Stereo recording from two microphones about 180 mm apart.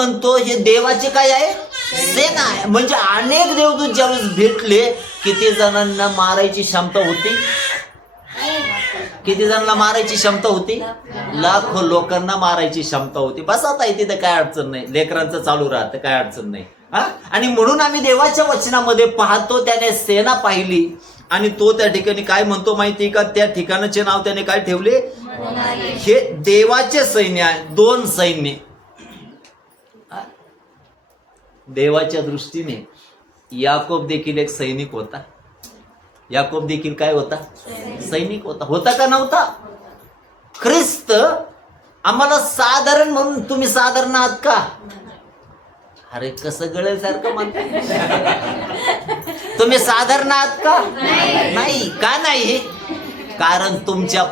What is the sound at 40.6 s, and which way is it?
A woman's voice, centre (ahead or behind).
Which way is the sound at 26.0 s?
Centre (ahead or behind).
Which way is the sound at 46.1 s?
Centre (ahead or behind).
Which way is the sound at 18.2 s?
15° left (ahead or behind).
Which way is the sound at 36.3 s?
5° right (ahead or behind).